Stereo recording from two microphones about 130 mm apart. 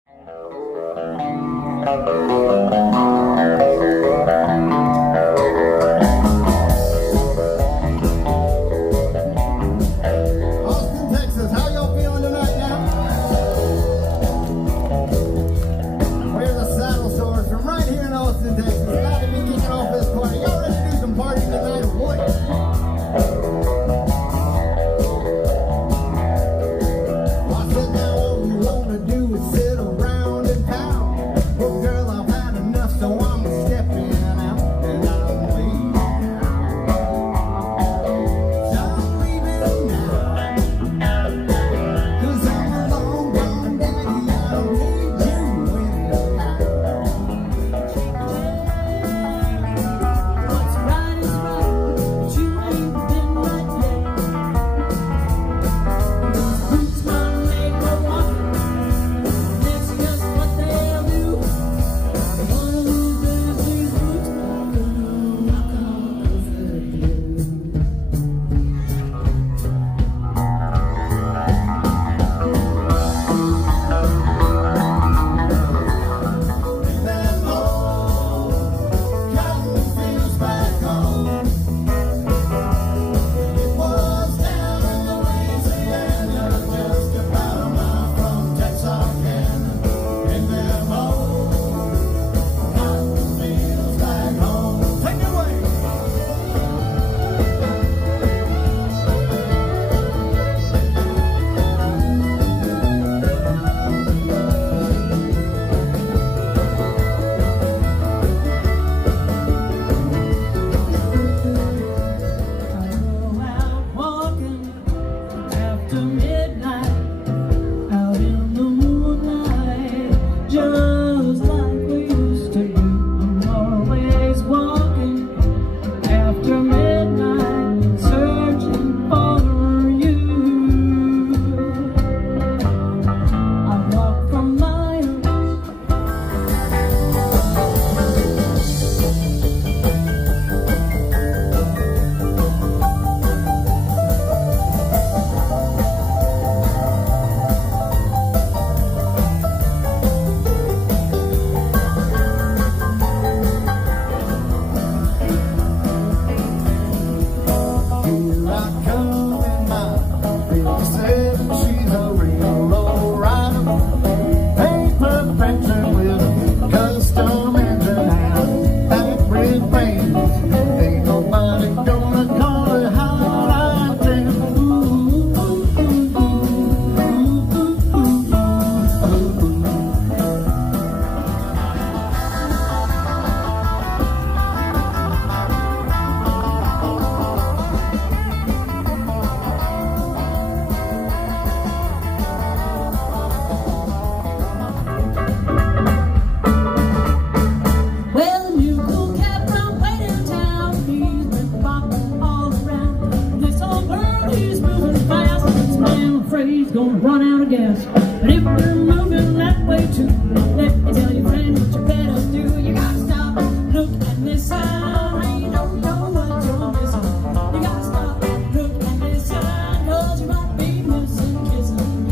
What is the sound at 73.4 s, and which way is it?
Music, 10° right (ahead or behind).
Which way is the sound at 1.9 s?
20° right (ahead or behind).